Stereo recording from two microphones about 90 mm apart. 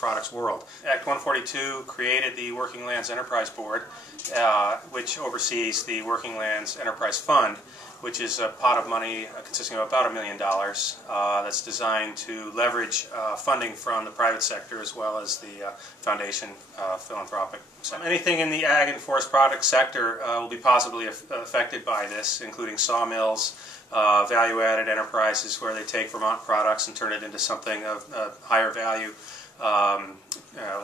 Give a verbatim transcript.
products world. Act one forty-two created the Working Lands Enterprise Board, uh, which oversees the Working Lands Enterprise Fund, which is a pot of money consisting of about a million dollars uh, that's designed to leverage uh, funding from the private sector as well as the uh, foundation uh, philanthropic sector. Anything in the ag and forest product sector uh, will be positively affected by this, including sawmills, uh, value-added enterprises where they take Vermont products and turn it into something of uh, higher value. Um, uh,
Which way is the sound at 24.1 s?
20° left (ahead or behind).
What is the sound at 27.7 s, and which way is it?
Speech, 25° left (ahead or behind).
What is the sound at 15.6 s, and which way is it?
A man's voice, 25° left (ahead or behind).